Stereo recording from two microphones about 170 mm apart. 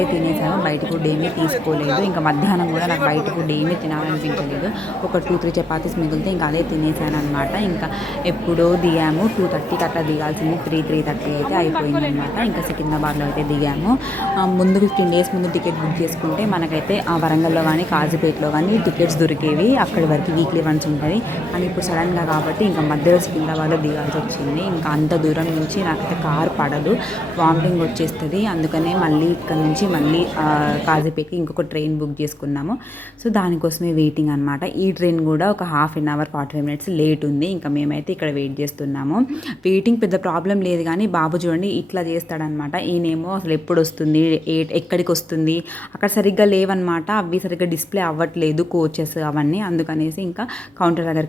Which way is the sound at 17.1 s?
10° left (ahead or behind).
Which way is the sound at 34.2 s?
15° left (ahead or behind).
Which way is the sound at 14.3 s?
20° left (ahead or behind).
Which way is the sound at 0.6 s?
15° left (ahead or behind).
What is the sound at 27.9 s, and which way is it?
Speech, centre (ahead or behind).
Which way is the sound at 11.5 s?
15° left (ahead or behind).